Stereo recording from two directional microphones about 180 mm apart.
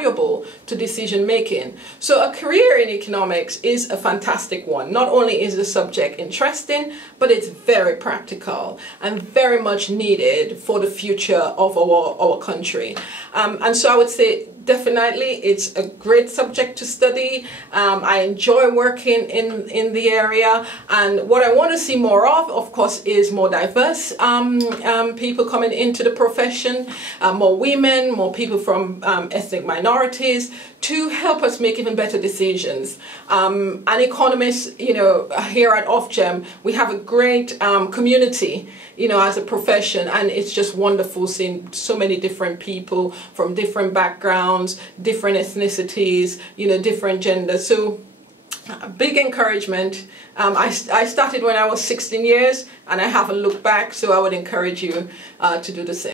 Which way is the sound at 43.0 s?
25° right (ahead or behind).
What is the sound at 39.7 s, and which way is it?
Speech, 10° right (ahead or behind).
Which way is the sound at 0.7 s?
5° right (ahead or behind).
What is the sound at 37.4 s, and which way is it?
Speech, 10° right (ahead or behind).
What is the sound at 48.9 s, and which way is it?
Speech, 10° right (ahead or behind).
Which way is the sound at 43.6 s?
10° right (ahead or behind).